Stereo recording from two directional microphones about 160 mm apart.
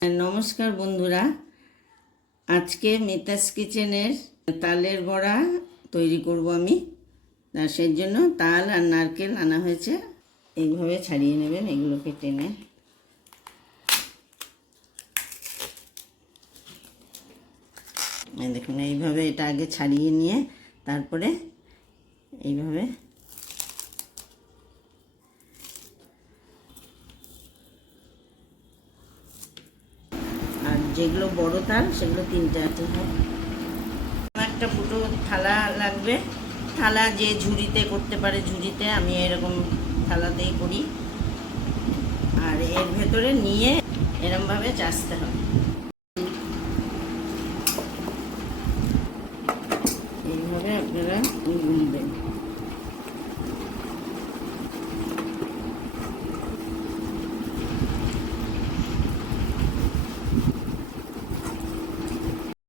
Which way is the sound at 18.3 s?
5° left (ahead or behind).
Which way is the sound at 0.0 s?
55° left (ahead or behind).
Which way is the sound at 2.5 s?
60° left (ahead or behind).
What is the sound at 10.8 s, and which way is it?
Speech, 40° left (ahead or behind).